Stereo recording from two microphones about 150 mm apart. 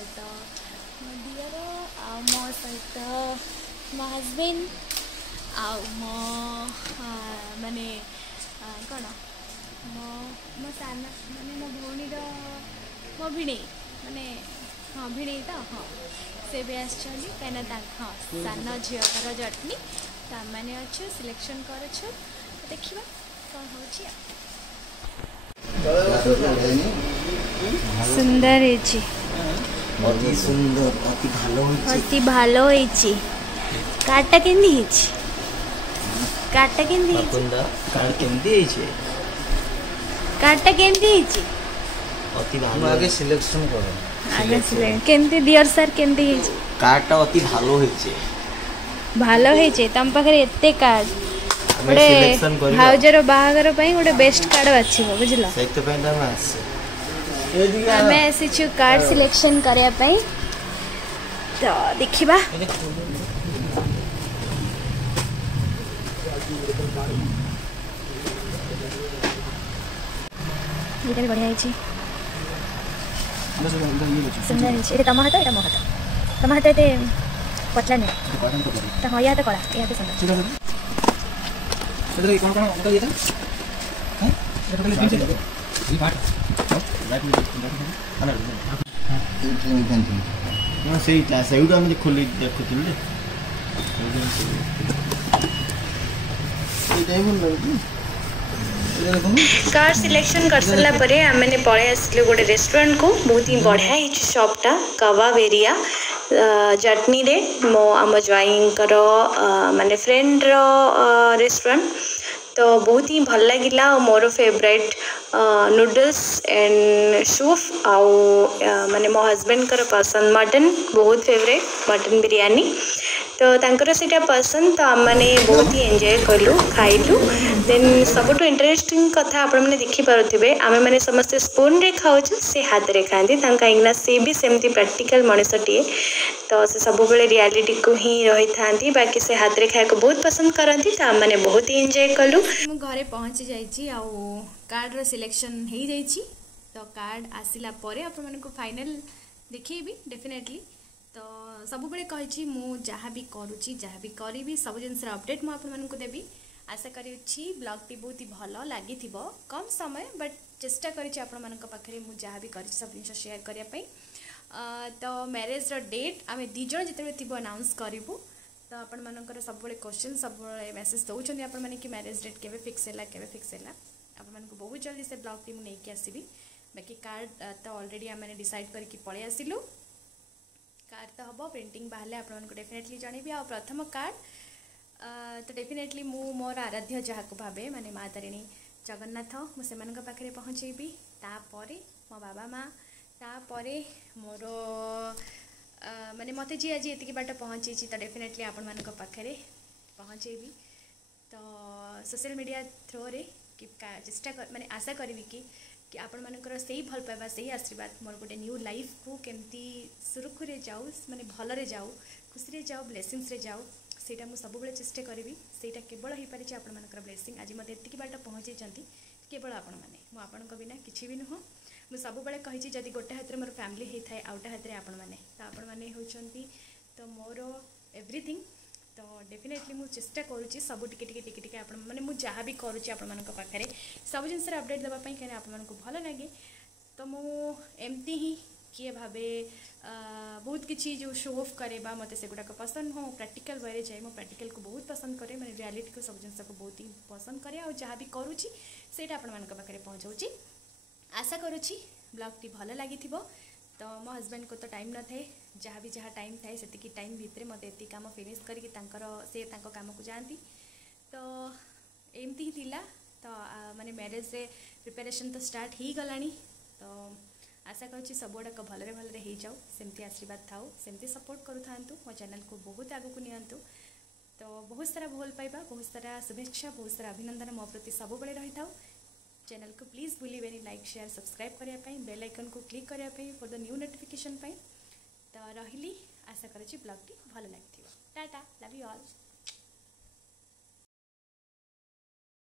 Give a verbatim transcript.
ମୋ ଦିଅର ଆଉ ମୋ ସହିତ ମୋ ହଜବେଣ୍ଡ ଆଉ ମୋ ମାନେ କ'ଣ ମୋ ମୋ ସାନ ମାନେ ମୋ ଭଉଣୀର ମୋ ଭିଣେଇ ମାନେ ହଁ ଭିଣେଇ ତ ହଁ ସେ ବି ଆସିଛନ୍ତି କାହିଁକିନା ତାଙ୍କ ହଁ ସାନ ଝିଅର ଜଟନି ତ ଆମମାନେ ଅଛୁ ସିଲେକ୍ସନ୍ କରୁଛୁ ଦେଖିବା କ'ଣ ହେଉଛି ଆଉ ସୁନ୍ଦର ହେଇଛି ଅତି ସୁନ୍ଦର ଅତି ଭଲ ହେଇଛି ଅତି ଭଲ ହେଇଛି କାର୍ଡଟା କେମିତି ହେଇଛି କାର୍ଡଟା କେମିତି ହେଇଛି କାର୍ଡ କେମିତି ହେଇଛି କାର୍ଡଟା କେମିତି ହେଇଛି ଅତି ଭଲ ଆगे ସିଲେକ୍ସନ କର ଆगे ସିଲେକ୍ସନ କେମିତି डियर सर କେମିତି ହେଇଛି କାର୍ଡଟା ଅତି ଭଲ ହେଇଛି ଭଲ ହେଇଛି ତମ ପାଖରେ ଏତେ କାର୍ଡ ଗୋଟେ ହାଉଜର ବାହାଘର ପାଇଁ ଗୋଟେ ବେଷ୍ଟ କାର୍ଡ ବାଛିବ ବୁଝିଲ ସେଇତ ପାଇଁ ଆମେ ଆସିଛୁ ଆମେ ଆସିଛୁ କାର୍ଡ ସିଲେକ୍ସନ କରିବା ପାଇଁ ତ ଦେଖିବା ଏଇଟା ବି ବଢ଼ିଆ ହେଇଛି ସୁନ୍ଦର ହେଇଛି ଏଇଟା ତମ ହାତ ଏଇଟା ମୋ ହାତ ତମ ହାତ ଏତେ ପତଲା ନୁହେଁ ତ ହଁ ୟା ହାତ କଳା ଏ ହାତ ସୁନ୍ଦର इधर कौन कौन उधर ये था हैं ये पकड़ ले ये पार्ट राइट में अनर हां ये पेन ना सही क्लास है उडा हम खोली देखुथिल रे ये टाइम लगी कार सिलेक्शन कर सला परे हमने पळे आसले गोटे रेस्टोरेंट को बहुत ही बढ़िया ही शॉपटा कबाब एरिया जटनी रे मो आम ज्वाइंकर माने फ्रेंड रो रेस्टोरेंट तो बहुत ही भल लगिला मोर फेवरेट नूडल्स एंड सूप आउ माने मो हस्बैंड कर पसंद मटन बहुत फेवरेट मटन बिरयानी तो तांकर सीटा पसंद तो आम मैंने बहुत ही एंजॉय कलु खाइलु देन सबुठ इंटरेस्टिंग कथा आपण मैंने देखि पारुथिबे आमे माने समस्त स्पून रे खाउछु से हाथ रे खांदी तांका से भी सेमती प्रैक्टिकल मनुष्यटीए तो से सब बेले रियलिटी को ही रही थांती बाकी से हाथ रे खाए को बहुत पसंद करती तो आम मैंने बहुत ही एंजॉय कलु मु घरे पहुंची जाइछि आ कार्ड रो सिलेक्शन हो जाइछि तो कार्ड आसिला परे आपण माने को फाइनल देखिबी डेफिनेटली तो सब बेले कही मु जहाँ भी करुँची जहाँ भी करी सब जिनस अपडेट मुझे आपको देवी आशा करी ब्लॉग टी बहुत ही भल लगी कम समय बट चेष्टा करी पाखे मुझे जहाँ भी कर सब जिन शेयर करने तो मैरेज डेट आम दिज जिते थी अनाउंस करूँ तो आपण मानकर सब क्वेश्चन सब मेसेज दौरान आपण मैंने कि मैरेज डेट केवे फिक्स है केवे फिक्स है आपको बहुत जल्दी से ब्लॉग टी मुझे आसबि बाकी कार्ड तो ऑलरेडी आम डिसाइड करके पलि आसिलु कार्ड तो हम प्रिंटिंग बाहर आपको डेफिनेटली जनइबी आ प्रथम कार्ड तो डेफिनेटली मु मोर आराध्य जहाँ को भावे माने माँ तारिणी जगन्नाथ मुझे पाखे पहुँचेबी तापर मो बाबा माँ तापर मोर माने मत जी आज ये बाट पहुँची तो डेफिनेटली आपण पाखे पहुँचेबी तो सोशल मीडिया थ्रो रे कि चेष्टा कर माने आशा करी कि कि आपण मानकर सही भल पाइबा सही आशीर्वाद मोर गोटे न्यू लाइफ को केमती सुरखुरे जाऊ माने भलरे जाऊ खुशी रे जाऊ ब्लेसिंग्स रे जाऊ सेटा मु सब बेले चेष्टा करी सेटा केवल हो पारे आपण मानकर ब्लेसिंग आज मते एतिकी बाट पहुँचे केवल आपण माने मु आपण बिना किछि भी नुह मु सब बेले कहि जदि गोटे हाथ रे मोर फैमिली हे थाए आउटा हाथ रे आपण माने तो आपण माने होचंती तो मोर एवरीथिंग तो डेफिनेटली मुझे चेष्टा करुँची सब टिके टिके टिके टिके आपण माने मु जहाँ भी करुँची आपण मानक पाखरे सब जिनस अपडेट देबा पई कने आपण मानक भल लागे तो मु एमती ही किए भावे बहुत किसी जो शो ऑफ करे बा मते सेगुडा को पसंद हो प्रैक्टिकल वे रे जाए मो प्रैक्टिकल को बहुत पसंद करे माने रियलिटी को सब जिनस को बहुत ही पसंद करे आ जहाँ भी करुँची सेटा आपण मानक पाखरे पहुँचाऊँची आशा करुँची ब्लॉग टी भल लगी तो मो हस्बैंड को तो टाइम न थाए जहाँ भी जहाँ टाइम थाए से टाइम भितर मत एति काम फिनिश करके से काम को जाती तो एमती ही थिला तो माने मैरेज रे प्रिपरेशन तो स्टार्ट ही गलानी तो आशा करुँची सब गुड़ाक भलरे भलरे हो जाऊ सेमती आशीर्वाद थाऊ सेमती सपोर्ट करूँ मो चैनल को बहुत आगू नियंतु तो बहुत सारा भल पाइबा बहुत सारा शुभेच्छा बहुत सारा अभिनंदन मो प्रति सब बेले रही था चैनल को प्लीज भूलिबेनी लाइक शेयर सब्सक्राइब करने बेल आइकन को क्लिक करने फॉर द न्यू नोटिफिकेशन तो रही आशा करुँची ब्लॉग टी भल लगी टाटा लव यू ऑल।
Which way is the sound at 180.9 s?
5° left (ahead or behind).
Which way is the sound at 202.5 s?
10° left (ahead or behind).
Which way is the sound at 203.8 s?
5° left (ahead or behind).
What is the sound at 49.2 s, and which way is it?
Speech, 5° left (ahead or behind).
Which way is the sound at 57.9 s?
5° right (ahead or behind).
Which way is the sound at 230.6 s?
10° left (ahead or behind).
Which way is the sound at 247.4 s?
5° left (ahead or behind).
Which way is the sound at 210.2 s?
10° left (ahead or behind).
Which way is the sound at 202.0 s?
Centre (ahead or behind).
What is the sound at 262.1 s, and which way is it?
A woman's voice, 5° left (ahead or behind).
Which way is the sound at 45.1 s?
10° left (ahead or behind).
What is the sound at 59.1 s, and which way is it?
Speech, 25° left (ahead or behind).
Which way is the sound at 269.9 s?
Centre (ahead or behind).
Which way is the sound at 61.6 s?
10° left (ahead or behind).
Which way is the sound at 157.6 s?
5° left (ahead or behind).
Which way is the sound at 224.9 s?
5° left (ahead or behind).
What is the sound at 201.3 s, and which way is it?
Speech, 10° left (ahead or behind).